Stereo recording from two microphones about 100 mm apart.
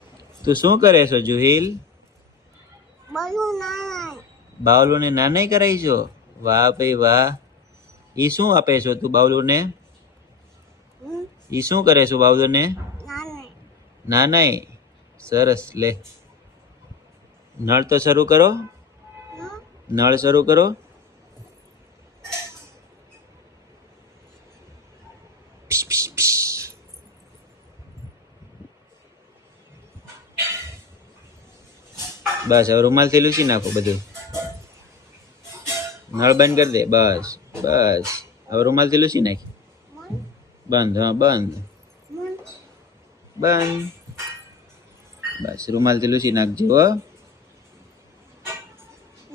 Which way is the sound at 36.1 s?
30° right (ahead or behind).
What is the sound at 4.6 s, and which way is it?
A man's voice, 25° right (ahead or behind).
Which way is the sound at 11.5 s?
30° right (ahead or behind).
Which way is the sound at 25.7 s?
30° right (ahead or behind).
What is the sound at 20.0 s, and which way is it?
Speech, 30° right (ahead or behind).